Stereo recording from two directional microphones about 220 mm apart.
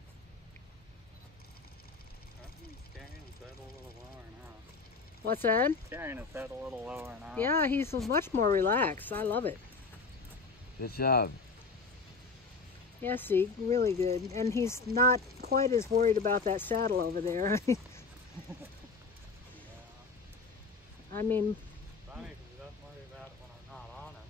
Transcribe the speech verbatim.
Carrying his head a little lower now. What's that? Carrying his head a little lower now. Yeah, he's much more relaxed. I love it. Good job. Yes, he really good. And he's not quite as worried about that saddle over there. Yeah. I mean...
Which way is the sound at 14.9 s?
40° right (ahead or behind).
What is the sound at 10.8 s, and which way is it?
Speech, 45° left (ahead or behind).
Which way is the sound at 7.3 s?
10° left (ahead or behind).